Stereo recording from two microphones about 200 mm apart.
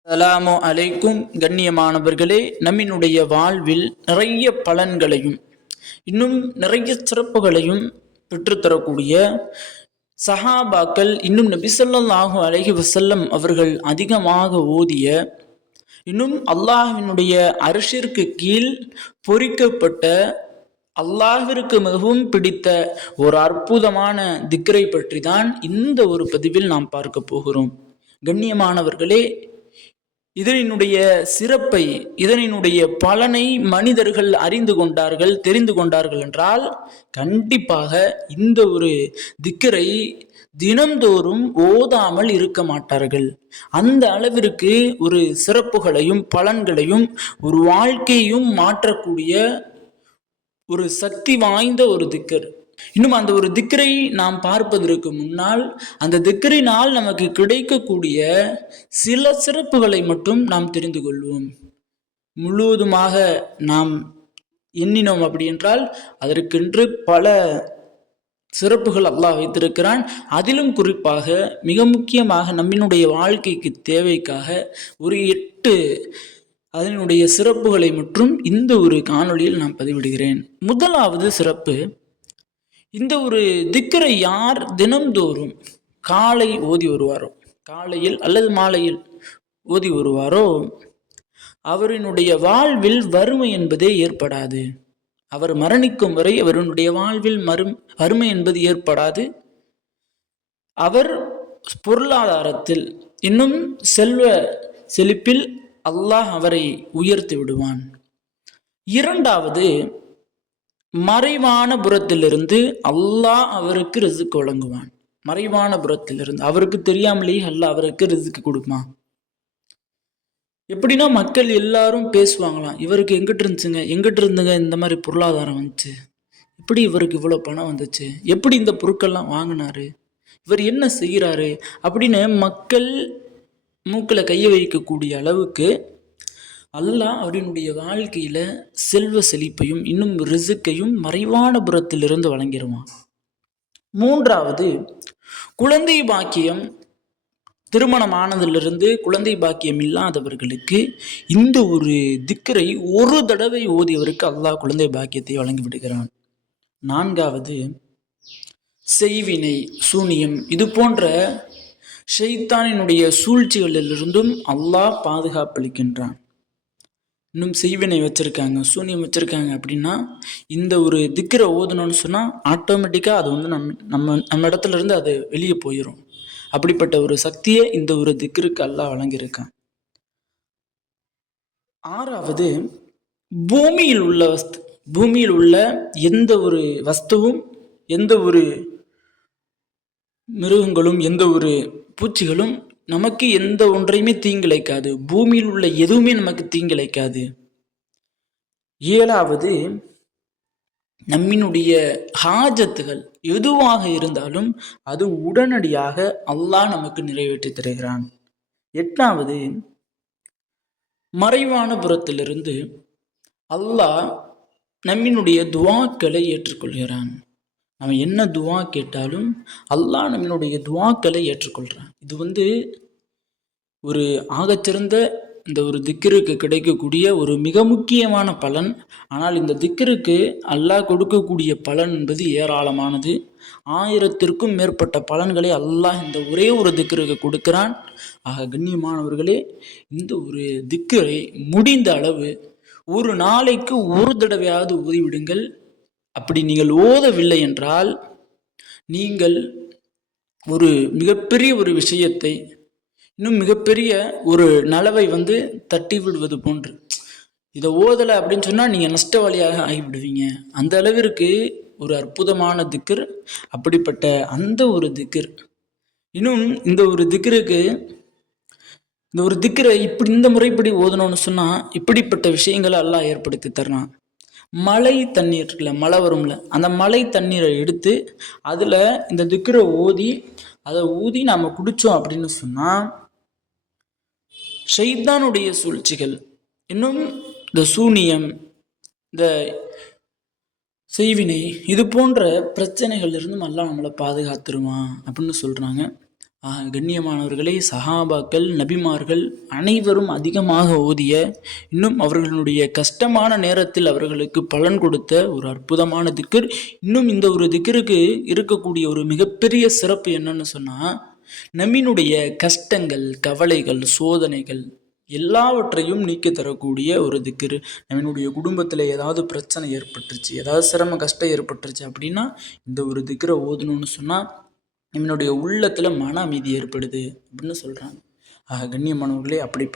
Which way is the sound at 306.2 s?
35° left (ahead or behind).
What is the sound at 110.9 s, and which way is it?
A man's voice, 35° left (ahead or behind).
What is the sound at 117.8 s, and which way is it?
Speech, 45° left (ahead or behind).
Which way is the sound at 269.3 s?
35° left (ahead or behind).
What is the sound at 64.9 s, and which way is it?
A man's voice, 35° left (ahead or behind).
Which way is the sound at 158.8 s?
35° left (ahead or behind).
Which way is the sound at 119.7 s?
40° left (ahead or behind).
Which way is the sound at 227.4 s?
25° left (ahead or behind).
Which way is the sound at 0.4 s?
50° left (ahead or behind).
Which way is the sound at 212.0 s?
35° left (ahead or behind).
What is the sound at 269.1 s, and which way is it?
Speech, 25° left (ahead or behind).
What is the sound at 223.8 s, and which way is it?
Speech, 30° left (ahead or behind).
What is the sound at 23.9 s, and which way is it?
A man's voice, 45° left (ahead or behind).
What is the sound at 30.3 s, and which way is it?
A man's voice, 45° left (ahead or behind).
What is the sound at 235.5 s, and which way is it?
Speech, 35° left (ahead or behind).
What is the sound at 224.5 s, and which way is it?
A man's voice, 40° left (ahead or behind).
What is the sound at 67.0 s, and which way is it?
A man's voice, 30° left (ahead or behind).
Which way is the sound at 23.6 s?
30° left (ahead or behind).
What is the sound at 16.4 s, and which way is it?
Speech, 30° left (ahead or behind).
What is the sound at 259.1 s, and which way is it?
A man's voice, 45° left (ahead or behind).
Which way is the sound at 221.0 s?
40° left (ahead or behind).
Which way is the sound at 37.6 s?
45° left (ahead or behind).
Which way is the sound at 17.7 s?
50° left (ahead or behind).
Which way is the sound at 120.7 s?
40° left (ahead or behind).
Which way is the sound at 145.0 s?
40° left (ahead or behind).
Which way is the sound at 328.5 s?
20° left (ahead or behind).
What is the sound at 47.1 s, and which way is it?
Speech, 40° left (ahead or behind).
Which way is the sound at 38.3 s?
30° left (ahead or behind).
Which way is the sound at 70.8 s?
45° left (ahead or behind).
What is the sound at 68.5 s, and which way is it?
Speech, 50° left (ahead or behind).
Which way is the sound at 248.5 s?
45° left (ahead or behind).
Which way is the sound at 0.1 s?
35° left (ahead or behind).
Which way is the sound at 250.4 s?
40° left (ahead or behind).